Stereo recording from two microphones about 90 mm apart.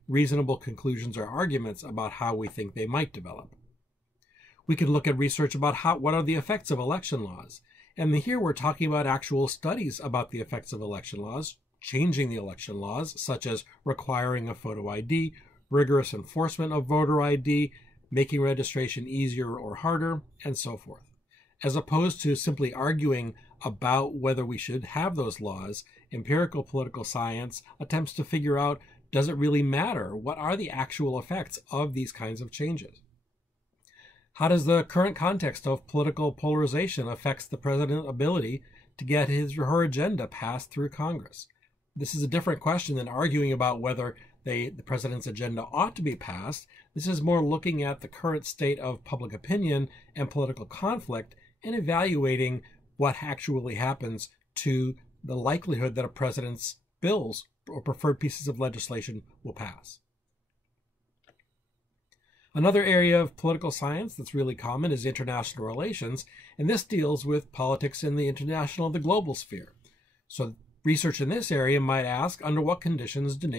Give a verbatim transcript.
reasonable conclusions or arguments about how we think they might develop. We could look at research about how, what are the effects of election laws. And here we're talking about actual studies about the effects of election laws, changing the election laws, such as requiring a photo I D, rigorous enforcement of voter I D, making registration easier or harder, and so forth, as opposed to simply arguing about whether we should have those laws. Empirical political science attempts to figure out, does it really matter? What are the actual effects of these kinds of changes? How does the current context of political polarization affect the president's ability to get his or her agenda passed through Congress? This is a different question than arguing about whether they, the president's agenda ought to be passed. This is more looking at the current state of public opinion and political conflict and evaluating what actually happens to the likelihood that a president's bills or preferred pieces of legislation will pass. Another area of political science that's really common is international relations, and this deals with politics in the international, the global sphere. So research in this area might ask, under what conditions do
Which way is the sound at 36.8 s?
20° left (ahead or behind).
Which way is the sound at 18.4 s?
20° left (ahead or behind).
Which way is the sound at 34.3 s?
20° left (ahead or behind).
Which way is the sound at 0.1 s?
20° left (ahead or behind).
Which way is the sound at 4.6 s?
20° left (ahead or behind).